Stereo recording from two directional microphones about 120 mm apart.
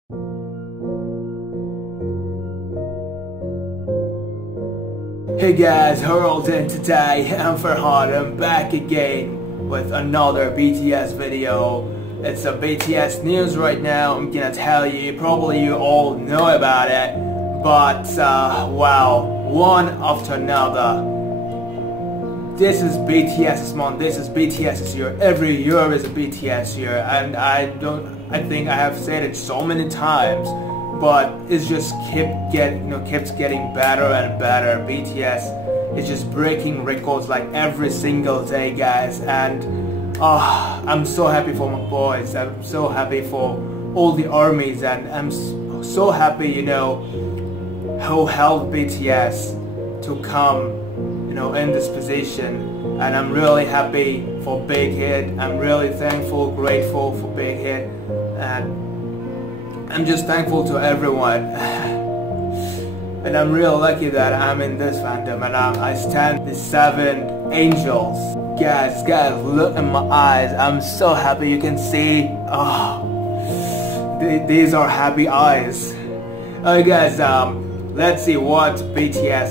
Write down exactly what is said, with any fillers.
Hey guys, Harold, and today I'm Farhad. I'm back again with another B T S video. It's a B T S news right now. I'm gonna tell you, probably you all know about it, but uh, wow, one after another. This is BTS's month. This is BTS's year. Every year is a B T S year, and I don't. I think I have said it so many times. But it's just kept getting, you know, kept getting better and better. B T S is just breaking records like every single day, guys. And oh, I'm so happy for my boys. I'm so happy for all the armies, and I'm so happy, you know, who helped B T S to come, you know, in this position. And I'm really happy for Big Hit. I'm really thankful, grateful for Big Hit, and I'm just thankful to everyone, and I'm real lucky that I'm in this fandom, and I, I stand the seven angels. Guys, guys, look in my eyes. I'm so happy. You can see, oh, th these are happy eyes. Alright guys, um, let's see what B T S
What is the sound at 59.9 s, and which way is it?
A man's voice, 25° left (ahead or behind).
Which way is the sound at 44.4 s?
35° left (ahead or behind).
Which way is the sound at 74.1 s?
20° left (ahead or behind).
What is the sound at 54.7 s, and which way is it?
Speech, 30° left (ahead or behind).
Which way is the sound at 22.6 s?
25° left (ahead or behind).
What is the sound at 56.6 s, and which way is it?
Music, 30° left (ahead or behind).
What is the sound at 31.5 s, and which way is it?
Speech, 25° left (ahead or behind).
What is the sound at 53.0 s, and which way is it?
Music, 35° left (ahead or behind).